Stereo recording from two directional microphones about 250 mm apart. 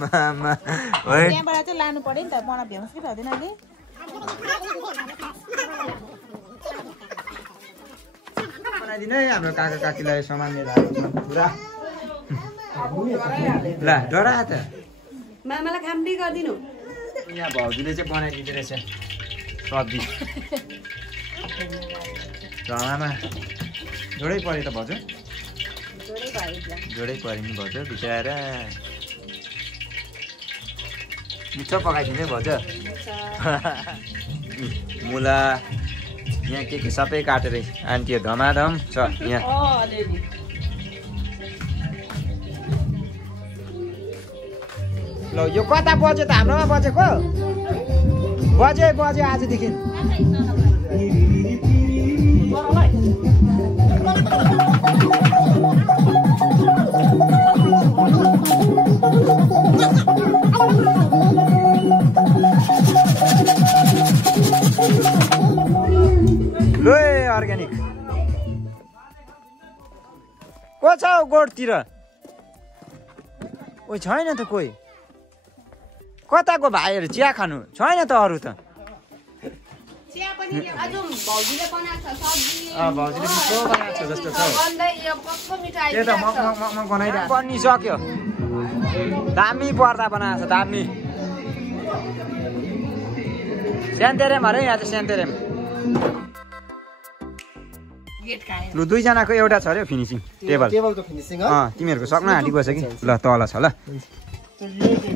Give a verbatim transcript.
त्यहाँबाट चाहिँ लानु पर्यो नि त बना भ्याउँछ कि भ्याउँदैन कि बनाइदिनु है हाम्रो काका काकीलाई सामान लिएर आएको पुरा ल डरा त मामालाई खाम्बी गरिदिनु यहाँ भाउजूले चाहिँ बनाइदिँदो रहेछ सब्जी झमामा जोडै पऱ्यो त भाउजू जोडै पऱ्यो नि भाउजू बिचरा मिठो पकाइदिने भाउजू मुला यहाँ के के सबै काटेर आन्टीहरू धमाधम छ यहाँ ल यो कता बज्यो त हाम्रोमा बजेको बज्यो बज्यो आजदेखि लो अर्ग्यानिक को छ गोठतिर ओ छैन त कोही कताको भाइहरू चिया खानु छैन त अरू त भाउजूले बनाएको छ जस्तो छ त्यो त म बनाइरहेको बनिसक्यो दामी पर्दा बनाएको छ दामी स्यान्तेरेम अरे यहाँ चाहिँ स्यान्तेरेम लु दुईजनाको एउटा छ अरे फिनिसिङ टेबल टेबलको फिनिसिङ तिमीहरूको सक्न आँटी गएछ कि ल तल छ ल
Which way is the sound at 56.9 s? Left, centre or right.
Centre.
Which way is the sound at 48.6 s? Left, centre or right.
Centre.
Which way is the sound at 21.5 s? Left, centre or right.
Centre.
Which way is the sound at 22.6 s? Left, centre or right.
Centre.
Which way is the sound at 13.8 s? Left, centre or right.
Centre.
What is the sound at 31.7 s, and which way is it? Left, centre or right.
Speech, centre.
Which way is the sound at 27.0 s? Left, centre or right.
Centre.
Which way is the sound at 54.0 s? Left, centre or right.
Centre.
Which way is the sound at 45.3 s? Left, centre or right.
Centre.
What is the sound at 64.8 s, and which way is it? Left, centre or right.
Music, centre.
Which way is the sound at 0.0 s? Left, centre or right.
Centre.